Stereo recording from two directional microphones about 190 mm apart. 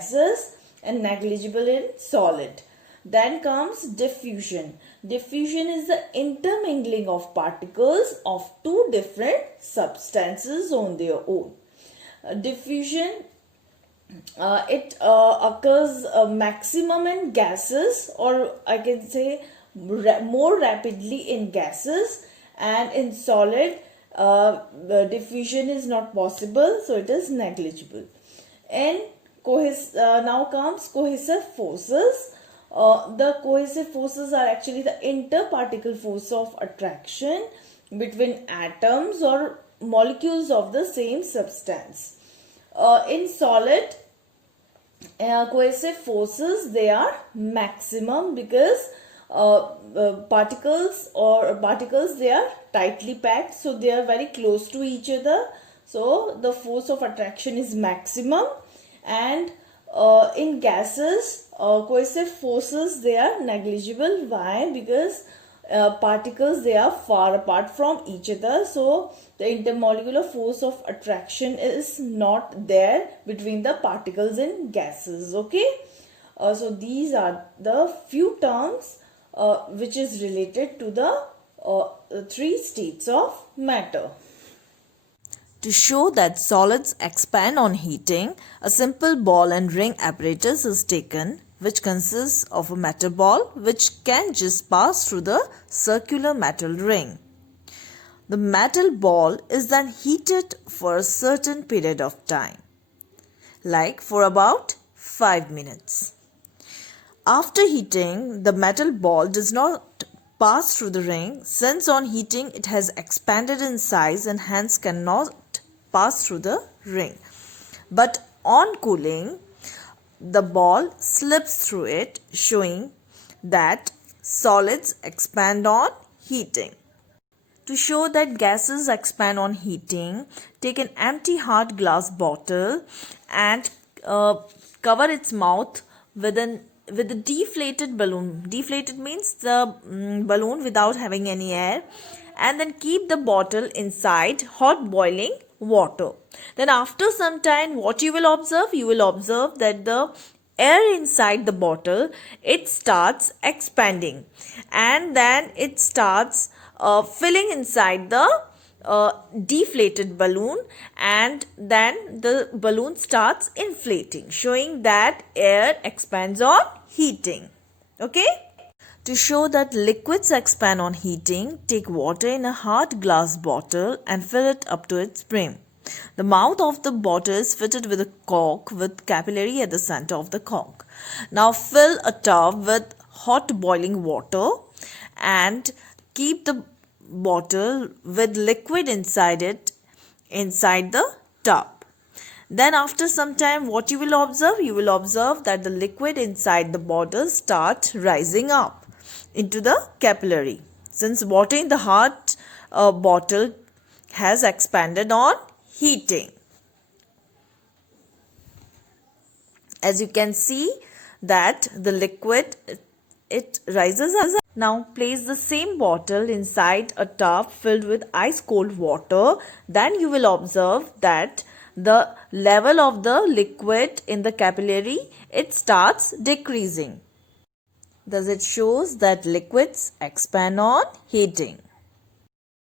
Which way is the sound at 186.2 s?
Centre (ahead or behind).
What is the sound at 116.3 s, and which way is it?
A woman's voice, 15° left (ahead or behind).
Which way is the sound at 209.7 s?
15° left (ahead or behind).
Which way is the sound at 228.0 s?
20° left (ahead or behind).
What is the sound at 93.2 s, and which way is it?
A woman's voice, 25° left (ahead or behind).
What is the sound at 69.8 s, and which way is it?
Speech, 45° right (ahead or behind).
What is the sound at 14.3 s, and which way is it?
A woman's voice, 45° right (ahead or behind).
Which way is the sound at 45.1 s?
45° right (ahead or behind).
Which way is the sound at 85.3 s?
30° left (ahead or behind).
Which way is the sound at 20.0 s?
35° right (ahead or behind).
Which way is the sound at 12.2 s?
40° right (ahead or behind).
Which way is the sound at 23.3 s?
45° right (ahead or behind).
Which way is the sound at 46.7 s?
45° right (ahead or behind).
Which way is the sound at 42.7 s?
45° right (ahead or behind).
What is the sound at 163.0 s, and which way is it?
A woman's voice, 10° left (ahead or behind).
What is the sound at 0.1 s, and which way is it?
A woman's voice, 35° right (ahead or behind).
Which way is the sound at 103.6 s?
20° left (ahead or behind).